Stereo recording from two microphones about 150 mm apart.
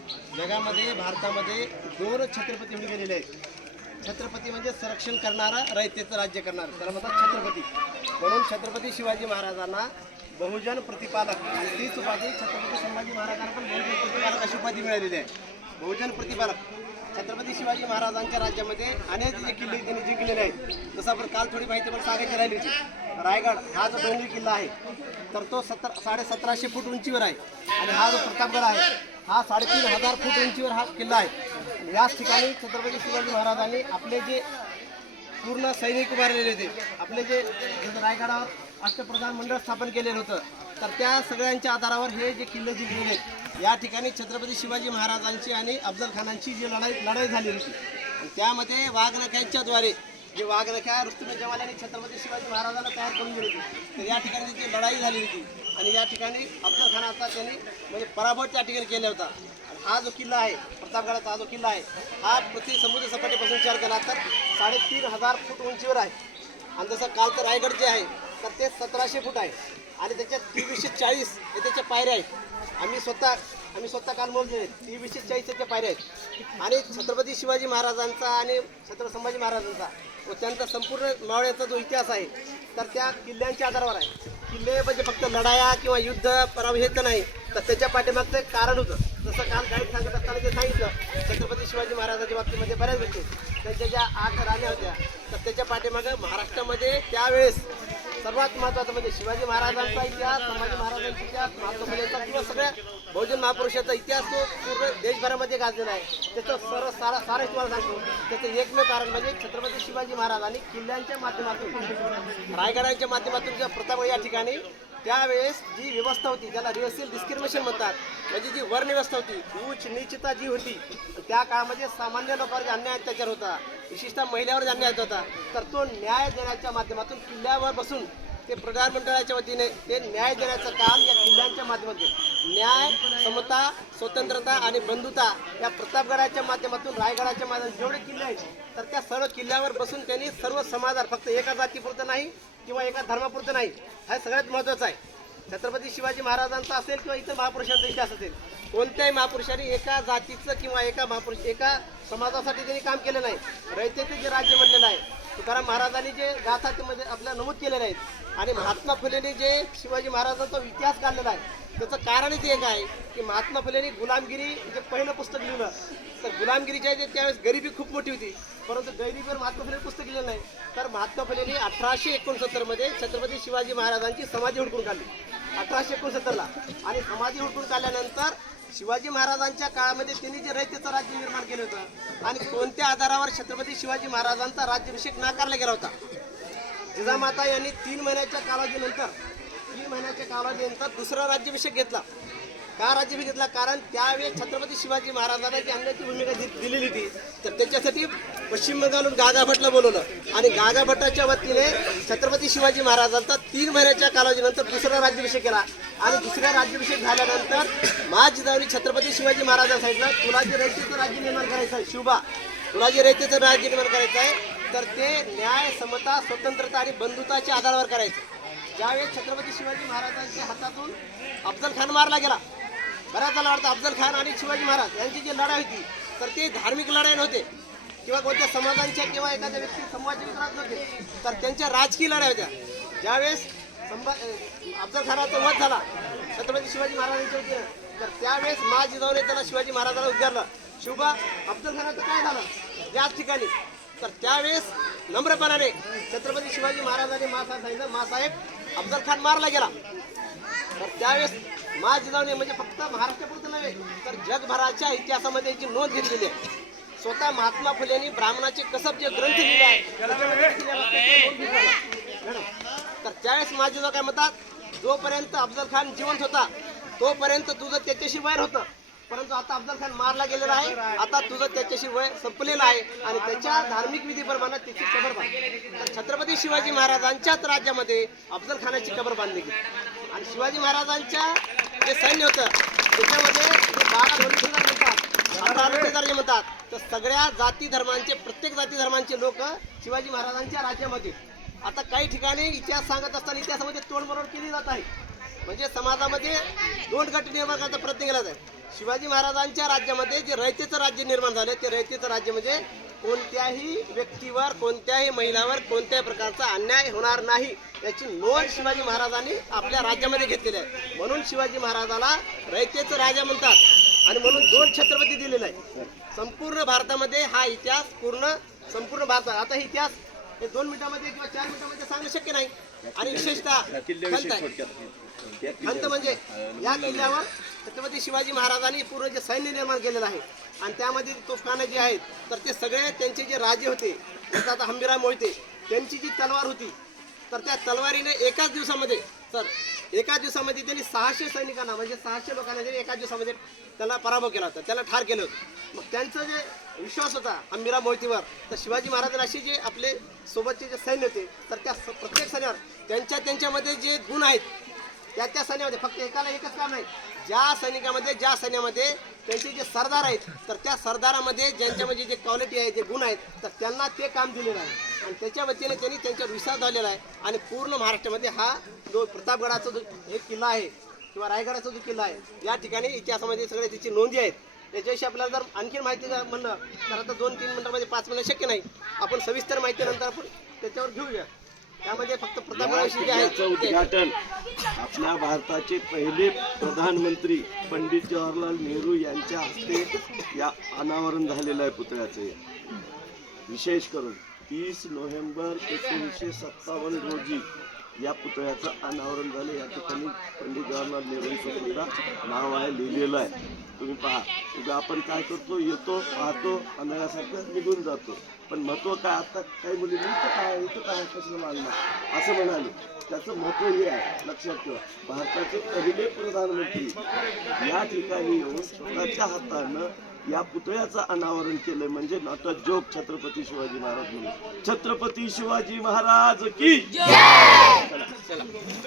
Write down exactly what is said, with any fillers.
जगामध्ये भारतामध्ये दोनच छत्रपती होऊन गेलेले आहेत. छत्रपती म्हणजे संरक्षण करणारा, रयतेचं राज्य करणारा, त्याला म्हणतात छत्रपती. म्हणून छत्रपती शिवाजी महाराजांना बहुजन प्रतिपादक, तीच उपाधी छत्रपती संभाजी महाराजांना पण बहुजन प्रतिपादक अशी उपाधी मिळालेली आहे. बहुजन प्रतिपादक. छत्रपती शिवाजी महाराजांच्या राज्यामध्ये अनेक जे किल्ले त्यांनी जिंकलेले आहेत. जसं आपण काल थोडी माहिती मला सांगायची राहिली होती. रायगड हा जो डोंगरी किल्ला आहे तर तो सत्तर साडे सतराशे फूट उंचीवर आहे. आणि हा जो प्रतापगड आहे हा साडेतीन हजार फूट उंचीवर हा किल्ला आहे. याच ठिकाणी छत्रपती शिवाजी महाराजांनी आपले जे पूर्ण सैनिक उभारलेले होते, आपले जे रायगडावर अष्टप्रधान मंडळ स्थापन केलेलं होतं, तर त्या सगळ्यांच्या आधारावर हे जे किल्ले जिंकलेले आहेत. या ठिकाणी छत्रपती शिवाजी महाराजांची आणि अफजल खानांची जी लढाई लढाई झाली होती, त्यामध्ये वाघनख्यांच्याद्वारे जे वाघनख्या रुस्तुम जमाल्याने छत्रपती शिवाजी महाराजांना तयार करून दिली होती, तर या ठिकाणी त्याची लढाई झाली होती. आणि या ठिकाणी अफजल खानाचा त्यांनी म्हणजे पराभव त्या ठिकाणी केला होता. हा जो किल्ला आहे प्रतापगडाचा, हा जो किल्ला आहे हा पृथ्वी समुद्र सपाटीपासून विचार केला तर साडेतीन हजार फूट उंचीवर आहे. आणि जसं कालचं रायगड जे आहे तर ते सतराशे फूट आहे आणि त्याच्यात तेवीसशे चाळीस हे त्याच्या पायऱ्या आहेत. आम्ही स्वतः आम्ही स्वतः काल मोजले तेवीसशे चाळीस त्याच्या पायऱ्या आहेत. आणि छत्रपती शिवाजी महाराजांचा आणि छत्रपती संभाजी महाराजांचा व त्यांचा संपूर्ण मावळ्याचा जो इतिहास आहे तर त्या किल्ल्यांच्या आधारावर आहे. किल्ले म्हणजे फक्त लढाया किंवा युद्ध पराभव हे तर नाही, तर त्याच्या पाठीमागचं एक कारण होतं. जसं काल गाईड सांगत असताना जे सांगितलं छत्रपती शिवाजी महाराजांच्या बाबतीमध्ये बऱ्याच गोष्टी, त्यांच्या ज्या आठ राण्या होत्या तर त्याच्या पाठीमागं महाराष्ट्रामध्ये त्यावेळेस सर्वात महत्त्वाचं म्हणजे शिवाजी महाराजांचा इतिहास, संभाजी महाराजांचा इतिहास, महात्मा फुलेंचा किंवा सगळ्या बहुजन महापुरुषाचा इतिहास तो पूर्ण देशभरामध्ये गाजलेला आहे. त्याचं सर सारा सारं तुम्हाला सांगतो. त्याचं एकमेव कारण म्हणजे छत्रपती शिवाजी महाराजांनी किल्ल्यांच्या माध्यमातून, रायगडांच्या माध्यमातून किंवा प्रतापगड या ठिकाणी त्यावेळेस जी व्यवस्था होती ज्याला रिहर्सल डिस्क्रिमिनेशन म्हणतात, म्हणजे जी वर्ण व्यवस्था होती, उच्च नीचता जी होती, त्या काळामध्ये सामान्य लोकांवर अन्याय अत्याचार होता, विशेषतः महिलांवर अन्याय होता, तर तो न्याय देण्याच्या माध्यमातून किल्ल्यावर बसून ते प्रधानमंडळाच्या वतीने ते न्याय देण्याचं काम या किल्ल्यांच्या माध्यमातून, न्याय, समता, स्वतंत्रता आणि बंधुता या प्रतापगडाच्या माध्यमातून, रायगडाच्या माध्यमातून जेवढे किल्ले आहेत तर त्या सर्व किल्ल्यावर बसून त्यांनी सर्व समाजावर, फक्त एका जातीपुरतं नाही किंवा एका धर्मापुरतं नाही, हा सगळ्यात महत्त्वाचं आहे. छत्रपती शिवाजी महाराजांचा असेल किंवा इतर महापुरुषांचा इतिहास असेल, कोणत्याही महापुरुषांनी एका जातीचं किंवा एका महापुरुष एका समाजासाठी त्यांनी काम केलं नाही. रयतेचे जे राज्य म्हणलेलं आहे, तुकाराम महाराजांनी जे गाथा त्यामध्ये आपल्याला नमूद केलेले आहेत आणि महात्मा फुलेंनी जे शिवाजी महाराजांचा इतिहास काढलेला आहे त्याचं कारणच एक आहे की महात्मा फुलेंनी गुलामगिरी जे पहिलं पुस्तक लिहिलं, तर गुलामगिरीच्या जे त्यावेळेस गरिबी खूप मोठी होती, परंतु गरिबीवर महात्मा फुलेंनी पुस्तक लिहिलं नाही. तर महात्मा फुलेंनी अठराशे एकोणसत्तरमध्ये छत्रपती शिवाजी महाराजांची समाधी हुडकून काढली, अठराशे एकोणसत्तरला. आणि समाधी हुडकून काढल्यानंतर शिवाजी महाराजांच्या काळामध्ये त्यांनी जे रयतेचं राज्य निर्माण केलं होतं आणि कोणत्या आधारावर छत्रपती शिवाजी महाराजांचा राज्याभिषेक नाकारला गेला होता. जिजामाता यांनी तीन महिन्याच्या कालावधीनंतर तीन महिन्याच्या कालावधीनंतर दुसरा राज्याभिषेक घेतला. का राज्याभिषेक घेतला? कारण त्यावेळेस छत्रपती शिवाजी महाराजांना जी अन्याची भूमिका दिलेली होती तर त्याच्यासाठी पश्चिम बंगालहून गागा भट्टला बोलवलं आणि गागा भट्टाच्या वतीने छत्रपती शिवाजी महाराजांचा तीन महिन्याच्या कालावधीनंतर दुसरा राज्याभिषेक केला. आणि दुसऱ्या राज्याभिषेक झाल्यानंतर महाराज जिजाऊंनी छत्रपती शिवाजी महाराजांना सांगितलं, तुला जे रयतेचं राज्य निर्माण करायचं आहे शिवबा, तुला जे रयतेचं राज्य निर्माण करायचं आहे तर ते न्याय, समता, स्वतंत्रता आणि बंधुताच्या आधारावर करायचं. ज्यावेळेस छत्रपती शिवाजी महाराजांच्या हातातून अफजल खान मारला गेला, बऱ्याच जणांना वाटतं अफजल खान आणि शिवाजी महाराज यांची जी लढाई होती तर ते धार्मिक लढाई नव्हते, किंवा कोणत्या समाजांच्या किंवा एखाद्या व्यक्ती समूहाच्या विरोधात नव्हते, तर त्यांच्या राजकीय लढाई होत्या. ज्यावेळेस संभा अफजल खानाचा वध झाला छत्रपती शिवाजी महाराजांच्या वतीनं, तर त्यावेळेस मा जिजाऊने त्याला शिवाजी महाराजांना उद्गारलं, शिवबा अफजल खानाचं काय झालं याच ठिकाणी. तर त्यावेळेस नम्रपणाने छत्रपती शिवाजी महाराजांनी मासाहेब सांगितलं, मासाहेब अफजल खान मारला गेला. तर त्यावेळेस मा जिजाऊने म्हणजे फक्त महाराष्ट्रापुरतं नव्हे तर जगभराच्या इतिहासामध्ये याची नोंद घेतलेली आहे. स्वतः महात्मा फुलेंनी ब्राह्मणाचे कसब जे ग्रंथ लिहिले आहे तर त्यावेळेस मा जिजाऊ काय म्हणतात, जोपर्यंत अफजल खान जिवंत होता तोपर्यंत तुझं त्याच्याशी वैर होतं, परंतु आता अफजल खान मारला गेलेला आहे, आता तुझं त्याच्याशी वैर संपलेलं आहे आणि त्याच्या धार्मिक विधीप्रमाणे त्याची कबर बांधली. तर छत्रपती शिवाजी महाराजांच्याच राज्यामध्ये अफजल खानाची कबर बांधली गेली आणि शिवाजी महाराजांच्या जे सैन्य होतं त्याच्यामध्ये बारा लोणीदार म्हणतात, अठरा लोणीदार जे म्हणतात, तर सगळ्या जाती धर्मांचे प्रत्येक जाती धर्मांचे लोक शिवाजी महाराजांच्या राज्यामध्ये. आता काही ठिकाणी इतिहास सांगत असताना इतिहासामध्ये तोडमोड केली जात आहे, म्हणजे समाजामध्ये दोन गट निर्माण करण्याचा प्रयत्न केला जातो. शिवाजी महाराजांच्या राज्यामध्ये जे रयतेचं राज्य निर्माण झालं ते रयतेचं राज्य म्हणजे कोणत्याही व्यक्तीवर कोणत्याही महिलावर कोणत्याही प्रकारचा अन्याय होणार नाही याची नोंद शिवाजी महाराजांनी आपल्या राज्यामध्ये घेतलेली आहे. म्हणून शिवाजी महाराजाला रयतेचं राजा म्हणतात आणि म्हणून दोन छत्रपती दिलेले आहे. संपूर्ण भारतामध्ये हा इतिहास पूर्ण संपूर्ण भारतात आता हे इतिहास हे दोन मिनिटांमध्ये किंवा चार मिनिटांमध्ये सांगणं शक्य नाही. आणि विशेषतः खंत म्हणजे या किल्ल्यावर छत्रपती शिवाजी महाराजांनी पूर्ण जे सैन्य निर्माण केलेलं आहे आणि त्यामध्ये तोफखाने जे आहेत तर ते सगळे त्यांचे जे राजे होते, जसं आता हंबीराव मोहिते त्यांची जी तलवार होती तर त्या तलवारीने एकाच दिवसामध्ये तर एकाच दिवसामध्ये त्यांनी सहाशे सैनिकांना म्हणजे सहाशे लोकांना त्यांनी एकाच दिवसामध्ये त्यांना पराभव केला होता, त्याला ठार केलं होतं. मग त्यांचं जे विश्वास होता हंबीराव मोहितेवर, तर शिवाजी महाराजांना असे जे आपले सोबतचे जे सैन्य होते तर त्या प्रत्येक सैन्यावर त्यांच्या त्यांच्यामध्ये जे गुण आहेत त्या त्या सैन्यामध्ये फक्त एकाला एकच काम नाही, ज्या सैनिकामध्ये ज्या सैन्यामध्ये त्यांचे जे सरदार आहेत तर त्या सरदारामध्ये ज्यांच्यामध्ये जे क्वालिटी आहे जे गुण आहेत तर त्यांना ते काम दिलेलं आहे आणि त्याच्या वतीने त्यांनी त्यांच्यावर विश्वास झालेला आहे. आणि पूर्ण महाराष्ट्रामध्ये हा जो प्रतापगडाचा जो एक किल्ला आहे किंवा रायगडाचा जो किल्ला आहे या ठिकाणी इतिहासामध्ये सगळे त्याची नोंदी आहेत. त्याच्याविषयी आपल्याला जर आणखी माहिती म्हणणं तर आता दोन तीन मिनिटांमध्ये पाच मिनिटं शक्य नाही, आपण सविस्तर माहिती नंतर आपण त्याच्यावर घेऊया. त्यामध्ये फक्त प्रधानमंत्री जे आहे उद्घाटन आपल्या भारताचे पहिले प्रधानमंत्री पंडित जवाहरलाल नेहरू यांच्या हस्ते या अनावरण झालेलं आहे पुतळ्याचे. विशेष करून तीस नोव्हेंबर एकोणीसशे सत्तावन्न रोजी या पुतळ्याचं अनावरण झालं. या ठिकाणी पंडित जवाहरलाल नेहरूंचं सुद्धा नाव आहे, लिहिलेलं आहे. तुम्ही पहा, उद्या आपण काय करतो, येतो पाहतो अंधारासारखं निघून जातो, पण महत्त्व काय आता काही मुलींनी इथं काय इथं काय कसं मानणार असं म्हणाले, त्याचं महत्त्व हे आहे. लक्षात ठेवा, भारताचे पहिले प्रधानमंत्री या ठिकाणी येऊन स्वतःच्या हातानं या पुतळ्याचं अनावरण केलं म्हणजे not a joke. Chhatrapati Shivaji Maharaj म्हणून छत्रपती शिवाजी महाराज की जय.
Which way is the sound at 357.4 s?
30° left (ahead or behind).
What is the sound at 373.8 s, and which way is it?
Speech, 45° left (ahead or behind).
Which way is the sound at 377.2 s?
30° left (ahead or behind).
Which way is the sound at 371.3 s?
35° left (ahead or behind).